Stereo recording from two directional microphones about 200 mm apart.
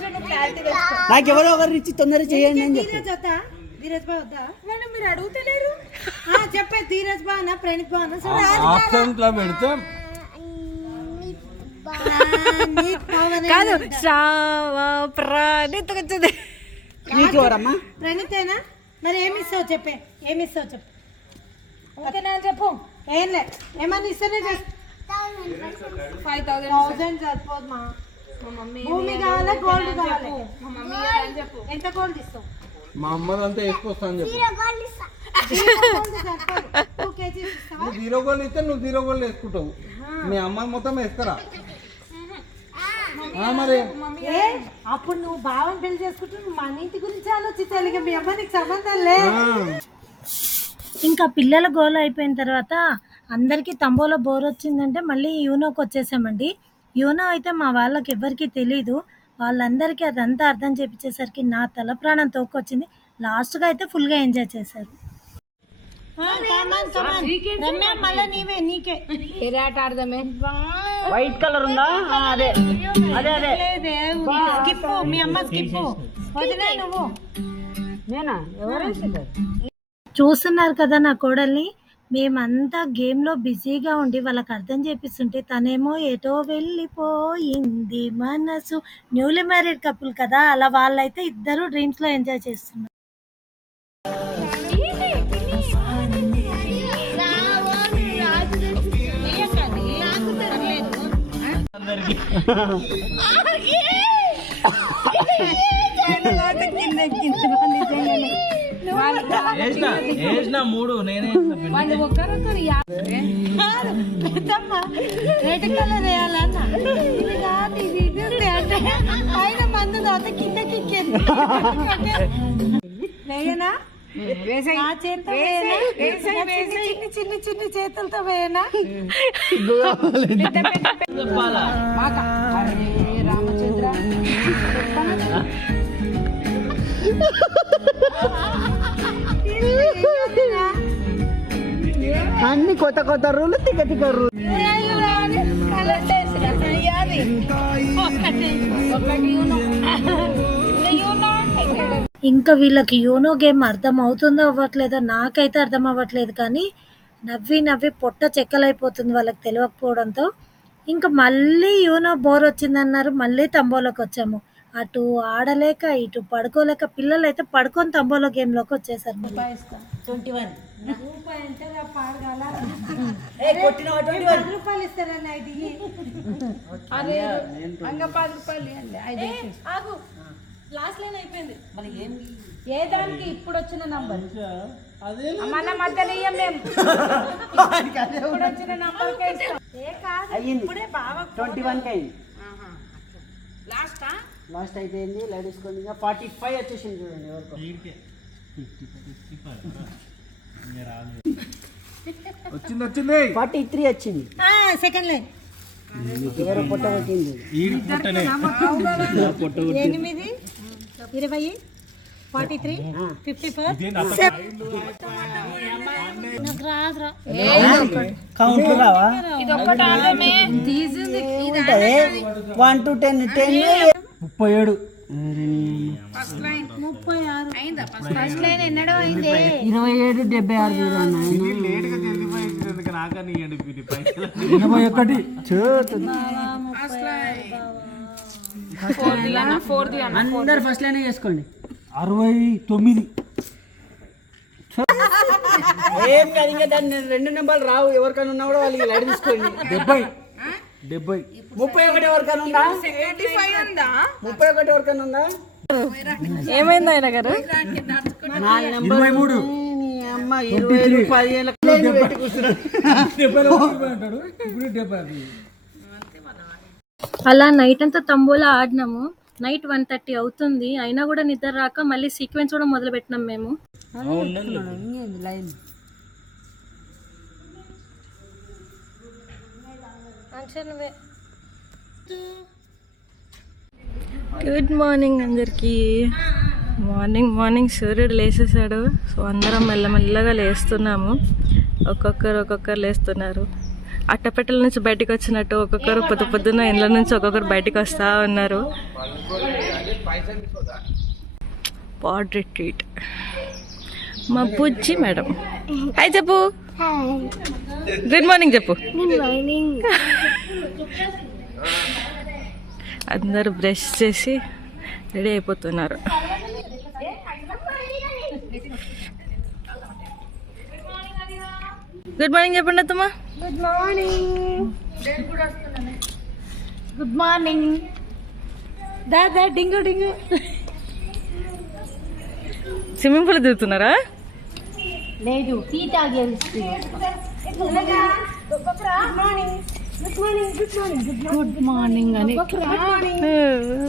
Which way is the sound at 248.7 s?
55° left (ahead or behind).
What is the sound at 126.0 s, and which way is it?
A woman's voice, 50° left (ahead or behind).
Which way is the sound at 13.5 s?
5° left (ahead or behind).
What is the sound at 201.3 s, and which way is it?
A woman's voice, 55° left (ahead or behind).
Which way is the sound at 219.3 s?
30° left (ahead or behind).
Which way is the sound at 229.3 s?
50° left (ahead or behind).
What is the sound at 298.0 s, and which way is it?
Speech, centre (ahead or behind).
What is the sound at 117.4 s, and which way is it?
Music, 20° left (ahead or behind).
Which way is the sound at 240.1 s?
55° right (ahead or behind).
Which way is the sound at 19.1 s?
75° left (ahead or behind).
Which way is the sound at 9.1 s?
30° right (ahead or behind).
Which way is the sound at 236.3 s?
60° left (ahead or behind).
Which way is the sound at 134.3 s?
5° left (ahead or behind).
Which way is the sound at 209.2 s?
45° right (ahead or behind).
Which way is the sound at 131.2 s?
25° right (ahead or behind).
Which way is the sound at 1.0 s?
35° left (ahead or behind).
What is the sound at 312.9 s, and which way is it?
Speech, centre (ahead or behind).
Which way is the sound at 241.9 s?
15° right (ahead or behind).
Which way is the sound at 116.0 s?
15° left (ahead or behind).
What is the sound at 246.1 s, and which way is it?
A man's voice, 35° right (ahead or behind).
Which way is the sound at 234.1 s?
5° right (ahead or behind).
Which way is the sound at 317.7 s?
15° left (ahead or behind).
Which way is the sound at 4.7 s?
30° left (ahead or behind).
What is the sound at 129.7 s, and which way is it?
Speech, 25° right (ahead or behind).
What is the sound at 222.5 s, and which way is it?
Speech, 35° right (ahead or behind).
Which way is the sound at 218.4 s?
35° right (ahead or behind).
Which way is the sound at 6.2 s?
50° left (ahead or behind).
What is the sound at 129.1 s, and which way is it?
Speech, centre (ahead or behind).